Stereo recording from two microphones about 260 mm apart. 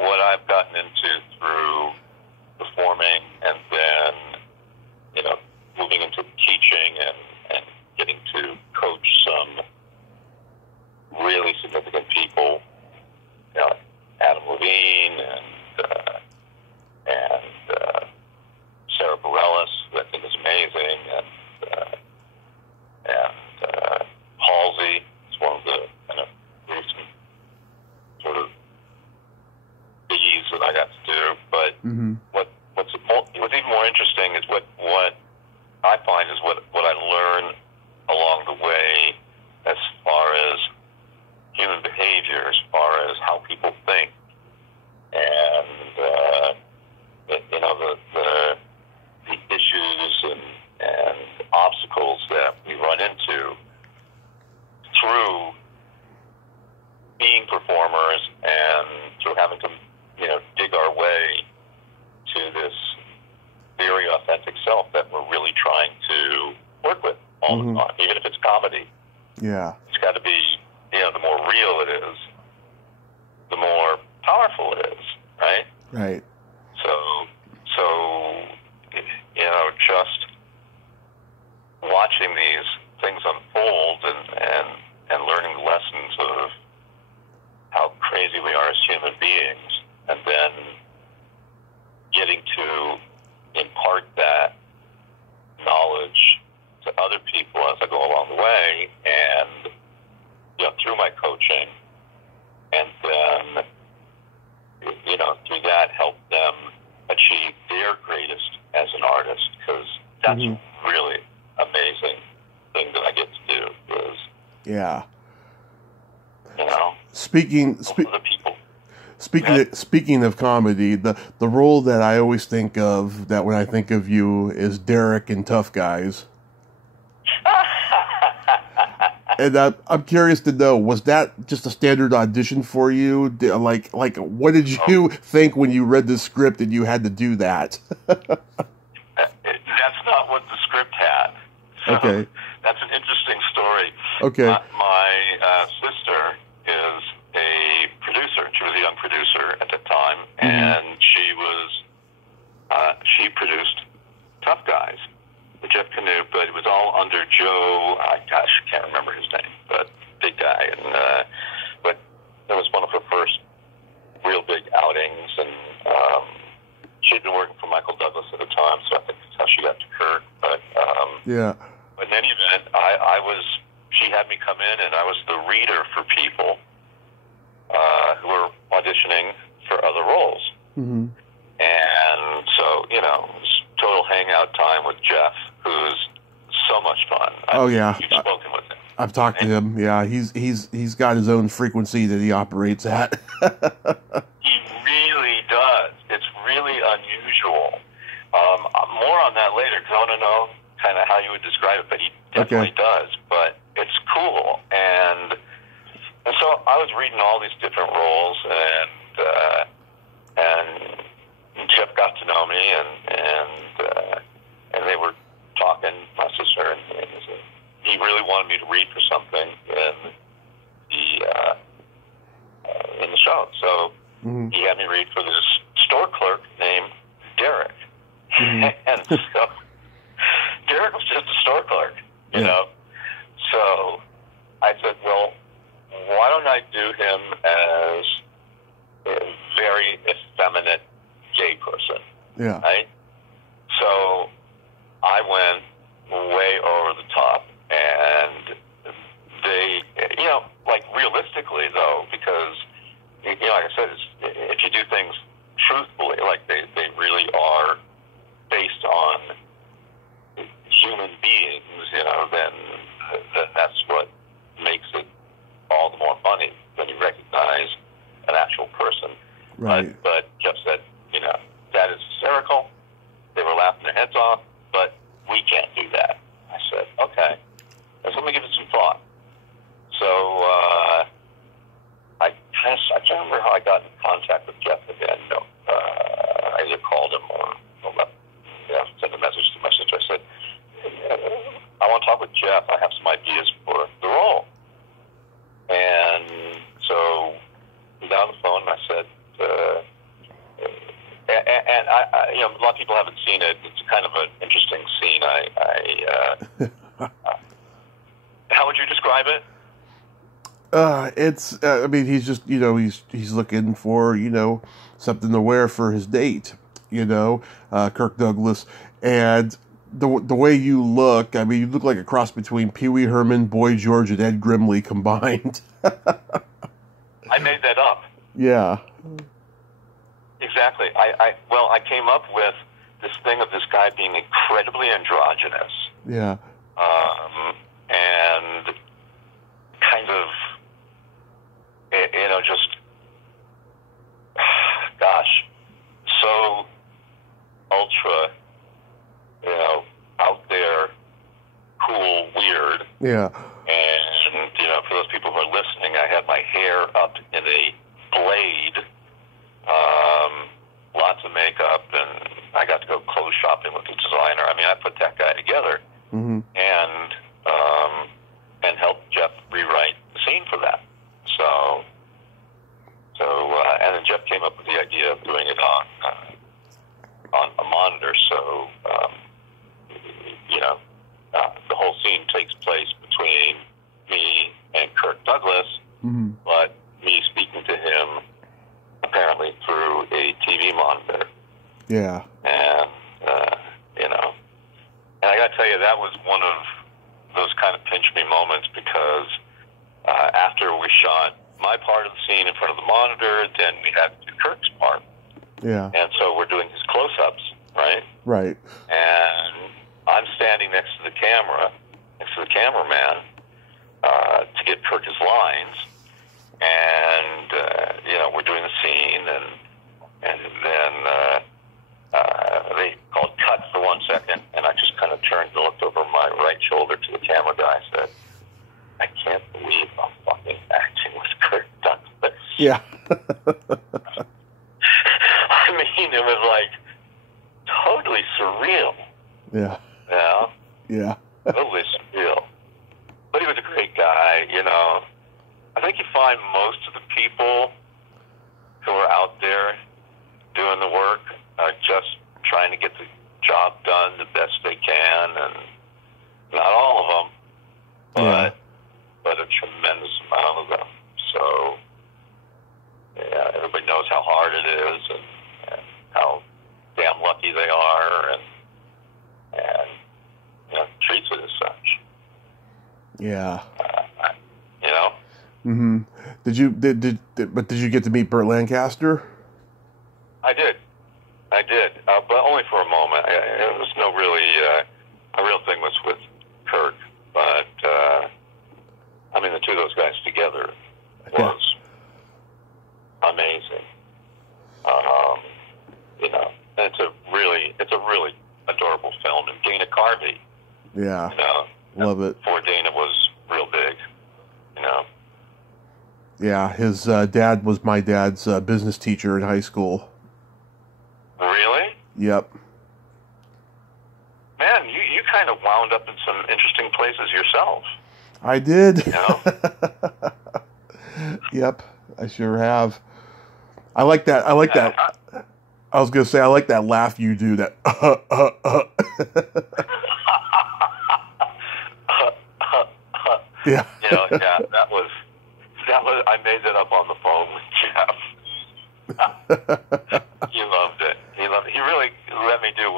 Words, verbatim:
what I've gotten into through performing and then, you know, moving into teaching and, and getting to coach some really significant people, you know, Adam Levine and uh, and uh, Sarah Bareilles, who I think is amazing, and uh, and uh, Halsey is one of the kind of recent sort of biggies that I got to do. But mm-hmm. what what's more, what's even more interesting is what what I find is what what I learn along the way as far as human behavior, as far as how people think, and uh, you know the, the the issues and and obstacles that we run into through being performers and through having to you know dig our way to this very authentic self that we're really trying to work with all mm-hmm. the time, even if it's comedy. Yeah, it's got to be. You know, the more real it is, the more powerful it is, right? Right. So, so you know, just watching these things unfold and, and, and learning the lessons of how crazy we are as human beings, and then getting to impart that knowledge to other people as I go along the way, and you know, through my coaching, and then, you know, through that help them achieve their greatest as an artist, because that's mm-hmm. really amazing thing that I get to do. Is, yeah. You know, speaking spe- the people. Speaking yeah. of, speaking of comedy, the the role that I always think of, that when I think of you, is Derek in Tough Guys. And I, I'm curious to know, was that just a standard audition for you? Like, like, what did you oh. think when you read the script and you had to do that? That's not what the script had. So okay. That's an interesting story. Okay. Uh, my uh, sister is a producer. She was a young producer at the time, mm-hmm. and she was uh, she produced Tough Guys with Jeff Canoe, but it was all under Joe, I gosh, I can't remember his name, but big guy. And uh, but it was one of her first real big outings, and um, she'd been working for Michael Douglas at the time, so I think that's how she got to Kirk. But um, yeah. But in any event, I, I was, she had me come in, and I was the reader for people uh, who were auditioning for other roles. Mm-hmm. And so, you know, it was total hangout time with Jeff, who's so much fun. Oh, I, yeah. You've spoken with him. I've talked to him. Yeah, he's he's he's got his own frequency that he operates at. He really does. It's really unusual. Um, more on that later, because I want to know kind of how you would describe it, but he definitely okay. does. But it's cool. And, and so I was reading all these different roles, and uh, and Jeff got to know me, and and uh, and they were talking, my sister, and, and he really wanted me to read for something in the uh, uh, in the show. So mm-hmm. he had me read for this store clerk named Derek, mm-hmm. and so Derek was just a store clerk, you yeah. know. So I said, well, why don't I do him as a very effeminate gay person? Yeah. Right? So I went way over the top, and they, you know, like realistically though, because, you know, like I said, it's, if you do things truthfully, like they, they really are based on human beings, you know, then, then that's what makes it all the more funny when you recognize an actual person. Right. But, but Jeff said, you know, that is hysterical. They were laughing their heads off, but we can't do that. I said, okay, let's let me give it some thought. So uh, I I can't remember how I got in contact with Jeff again. No, uh, I either called him or, or left, yeah, sent a message to message. I said, I want to talk with Jeff. I have some ideas for the role. And so we got on the phone, and I said, uh, and, and I, I, you know, a lot of people haven't seen it. It's kind of an interesting scene. I, I uh, uh, how would you describe it? Uh, it's, uh, I mean, he's just, you know, he's, he's looking for, you know, something to wear for his date, you know, uh, Kirk Douglas. And the the way you look, I mean, you look like a cross between Pee Wee Herman, Boy George, and Ed Grimley combined. I made that up. Yeah. Exactly. I, I, well, I came up with this thing of this guy being incredibly androgynous. Yeah. Um, and kind of, you know, just, gosh, so ultra, you know, out there, cool, weird. Yeah. And, you know, for those people who are listening, I had my hair up in a blade, um, lots of makeup, and I got to go clothes shopping with the designer. I mean, I put that guy together, mm-hmm. and, um, and helped Jeff rewrite the scene for that. So, so, uh, and then Jeff came up with the idea of doing it on, uh, on a monitor, so, um, you know, uh, the whole scene takes place between me and Kirk Douglas, mm-hmm. but me speaking to him apparently through a T V monitor. Yeah. And, uh, you know, and I got to tell you, that was one of those kind of pinch me moments, because uh, after we shot my part of the scene in front of the monitor, then we had to do Kirk's part. Yeah. And so we're doing his close-ups, right? Right. And I'm standing next to the camera, next to the cameraman, uh, to get Kirk his lines, and, uh, you know, we're doing the scene, and and then uh, uh, they called cut for one second, and I just kind of turned and looked over my right shoulder to the camera guy and said, I can't believe I'm fucking acting with Kirk Douglas. Yeah. I mean, it was like totally surreal. Yeah. You know? Yeah. Totally surreal. But he was a great guy, you know. I think you find most of the people who are out there doing the work are just trying to get the job done the best they can, and not all of them, but yeah. but a tremendous amount of them. So, yeah, everybody knows how hard it is, and, and how damn lucky they are, and and you know, treats it as such. Yeah. Uh, you know. Mm-hmm. Did you did, did did but did you get to meet Burt Lancaster? I did, I did, uh, but only for a moment. It was no really uh, a real thing was with Kirk, but uh, I mean the two of those guys together was yeah. amazing. Um, you know, and it's a really it's a really adorable film, and Dana Carvey. Yeah, you know, love it. Before Dana was real big, you know. Yeah, his uh, dad was my dad's uh, business teacher in high school. Really? Yep. Man, you, you kind of wound up in some interesting places yourself. I did. You know? Yep, I sure have. I like that. I like yeah, that. I, I was going to say, I like that laugh you do, that uh, uh, uh. Yeah. You know, yeah, that was... That was, I made that up on the phone with Jeff. He loved it. He loved it. He really let me do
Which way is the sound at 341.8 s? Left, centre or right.
Centre.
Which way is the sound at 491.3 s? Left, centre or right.
Centre.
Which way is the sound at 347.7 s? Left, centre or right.
Centre.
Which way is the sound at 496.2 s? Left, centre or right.
Centre.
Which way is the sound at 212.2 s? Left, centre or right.
Centre.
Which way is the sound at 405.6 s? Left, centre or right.
Centre.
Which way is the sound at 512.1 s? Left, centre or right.
Centre.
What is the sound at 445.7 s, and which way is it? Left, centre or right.
Speech, centre.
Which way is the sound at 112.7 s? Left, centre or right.
Centre.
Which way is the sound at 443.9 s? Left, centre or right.
Centre.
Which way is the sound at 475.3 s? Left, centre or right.
Centre.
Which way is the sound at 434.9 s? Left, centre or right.
Centre.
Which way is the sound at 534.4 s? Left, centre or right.
Centre.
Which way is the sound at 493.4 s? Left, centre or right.
Left.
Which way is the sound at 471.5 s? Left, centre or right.
Centre.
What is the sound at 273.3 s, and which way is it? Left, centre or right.
Radio, centre.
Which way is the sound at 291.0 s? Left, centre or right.
Centre.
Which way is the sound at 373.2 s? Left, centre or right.
Centre.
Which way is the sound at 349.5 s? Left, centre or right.
Centre.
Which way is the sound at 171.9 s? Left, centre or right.
Centre.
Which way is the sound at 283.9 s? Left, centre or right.
Centre.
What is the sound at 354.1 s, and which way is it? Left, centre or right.
Radio, centre.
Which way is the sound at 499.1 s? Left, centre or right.
Centre.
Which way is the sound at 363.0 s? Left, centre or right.
Centre.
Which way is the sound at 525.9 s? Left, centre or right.
Centre.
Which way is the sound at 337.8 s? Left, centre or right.
Centre.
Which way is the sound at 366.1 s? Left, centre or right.
Centre.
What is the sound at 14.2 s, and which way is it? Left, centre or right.
Music, centre.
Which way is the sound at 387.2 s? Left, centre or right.
Centre.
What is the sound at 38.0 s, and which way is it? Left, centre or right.
Radio, centre.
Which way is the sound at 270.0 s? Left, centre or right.
Centre.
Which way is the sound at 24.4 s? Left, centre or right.
Centre.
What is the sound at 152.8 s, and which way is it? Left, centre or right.
Radio, left.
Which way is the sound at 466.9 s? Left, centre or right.
Centre.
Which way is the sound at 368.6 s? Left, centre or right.
Centre.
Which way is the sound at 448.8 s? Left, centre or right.
Centre.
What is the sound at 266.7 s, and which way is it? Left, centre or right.
Telephone, centre.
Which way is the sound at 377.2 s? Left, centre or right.
Centre.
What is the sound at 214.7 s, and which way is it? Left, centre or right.
Telephone, centre.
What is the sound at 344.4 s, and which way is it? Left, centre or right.
Radio, centre.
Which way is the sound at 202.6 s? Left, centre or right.
Centre.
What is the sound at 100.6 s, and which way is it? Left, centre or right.
Speech, centre.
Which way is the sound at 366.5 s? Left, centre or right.
Centre.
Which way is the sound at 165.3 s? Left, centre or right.
Centre.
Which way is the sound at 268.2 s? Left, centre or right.
Centre.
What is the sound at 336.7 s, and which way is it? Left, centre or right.
Speech, centre.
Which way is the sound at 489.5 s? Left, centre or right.
Centre.